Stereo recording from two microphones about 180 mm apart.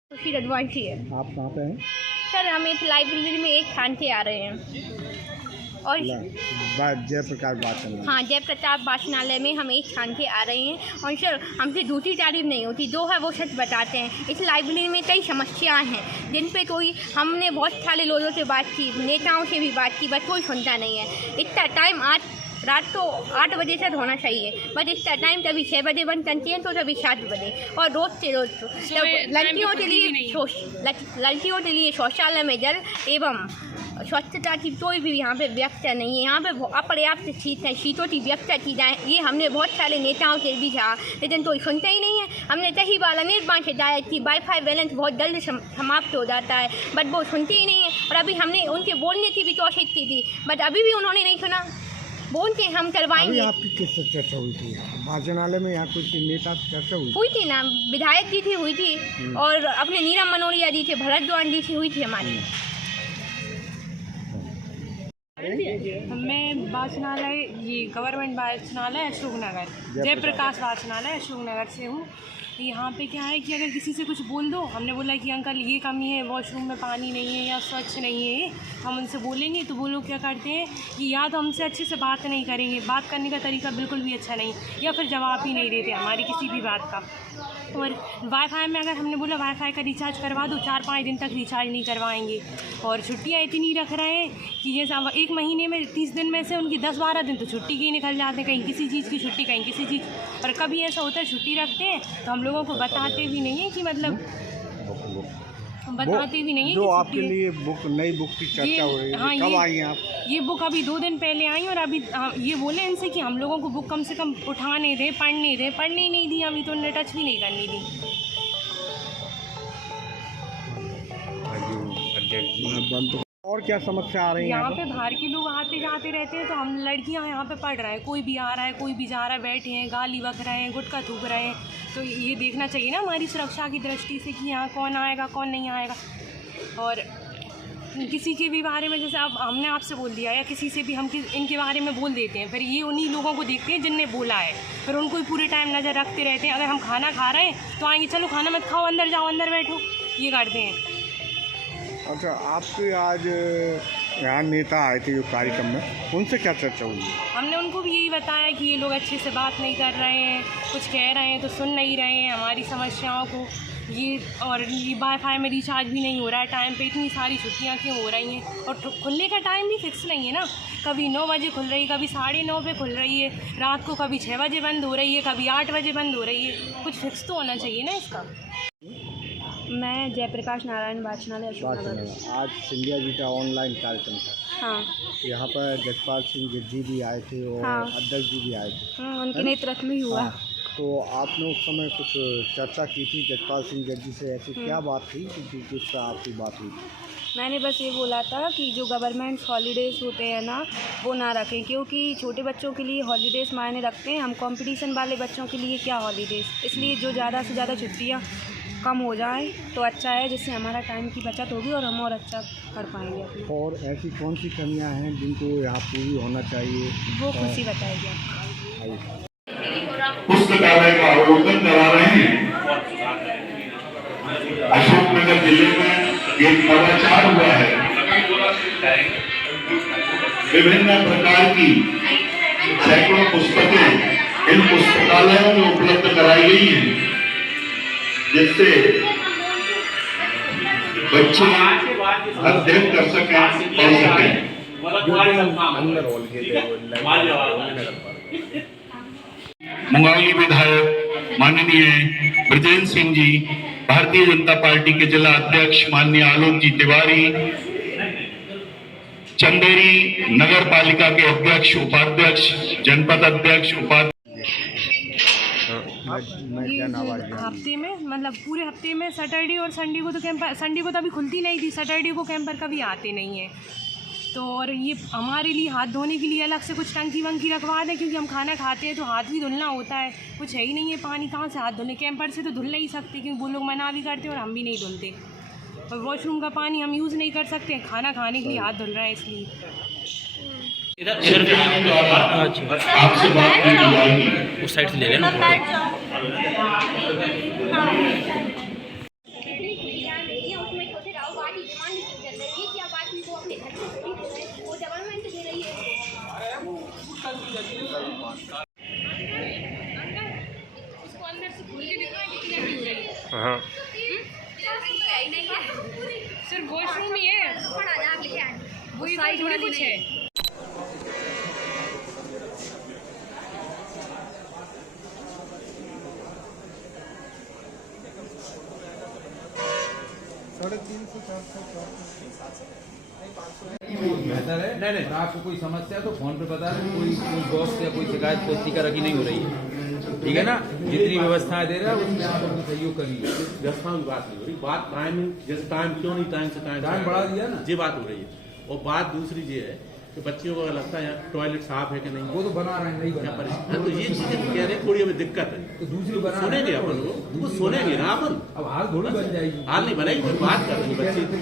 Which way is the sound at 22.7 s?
10° left (ahead or behind).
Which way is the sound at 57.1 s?
10° left (ahead or behind).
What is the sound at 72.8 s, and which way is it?
A woman's voice, 10° left (ahead or behind).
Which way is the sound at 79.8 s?
15° left (ahead or behind).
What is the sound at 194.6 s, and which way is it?
Speech, 35° right (ahead or behind).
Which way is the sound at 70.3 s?
15° left (ahead or behind).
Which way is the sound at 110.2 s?
15° left (ahead or behind).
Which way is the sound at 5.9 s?
15° left (ahead or behind).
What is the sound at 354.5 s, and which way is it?
A man's voice, centre (ahead or behind).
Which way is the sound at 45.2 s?
10° left (ahead or behind).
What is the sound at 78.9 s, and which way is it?
A woman's voice, 10° left (ahead or behind).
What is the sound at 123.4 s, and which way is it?
Speech, 40° right (ahead or behind).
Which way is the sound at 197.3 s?
5° left (ahead or behind).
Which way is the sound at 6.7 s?
45° right (ahead or behind).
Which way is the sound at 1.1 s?
50° right (ahead or behind).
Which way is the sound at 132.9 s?
15° left (ahead or behind).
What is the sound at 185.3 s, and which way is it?
Speech, 45° right (ahead or behind).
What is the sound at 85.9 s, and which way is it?
A woman's voice, 10° left (ahead or behind).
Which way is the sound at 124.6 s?
15° left (ahead or behind).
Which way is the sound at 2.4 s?
10° left (ahead or behind).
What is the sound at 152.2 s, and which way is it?
Speech, 35° right (ahead or behind).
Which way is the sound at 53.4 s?
40° right (ahead or behind).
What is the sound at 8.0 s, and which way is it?
A woman's voice, 15° left (ahead or behind).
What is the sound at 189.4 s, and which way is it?
Speech, 10° left (ahead or behind).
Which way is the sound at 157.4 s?
15° left (ahead or behind).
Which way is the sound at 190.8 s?
45° right (ahead or behind).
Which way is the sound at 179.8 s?
10° left (ahead or behind).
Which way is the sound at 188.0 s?
40° right (ahead or behind).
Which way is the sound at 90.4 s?
10° left (ahead or behind).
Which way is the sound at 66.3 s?
15° left (ahead or behind).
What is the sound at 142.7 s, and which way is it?
Speech, 15° left (ahead or behind).